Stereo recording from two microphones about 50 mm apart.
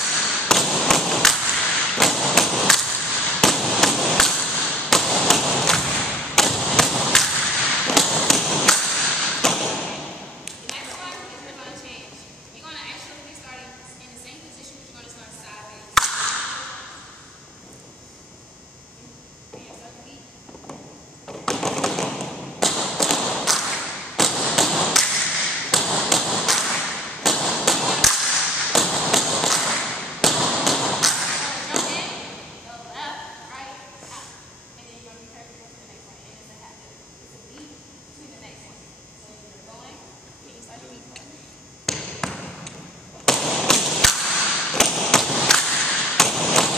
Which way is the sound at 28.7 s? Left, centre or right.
Centre.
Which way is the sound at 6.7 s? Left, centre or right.
Centre.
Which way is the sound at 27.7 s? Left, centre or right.
Centre.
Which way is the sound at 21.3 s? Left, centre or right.
Centre.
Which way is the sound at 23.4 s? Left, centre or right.
Centre.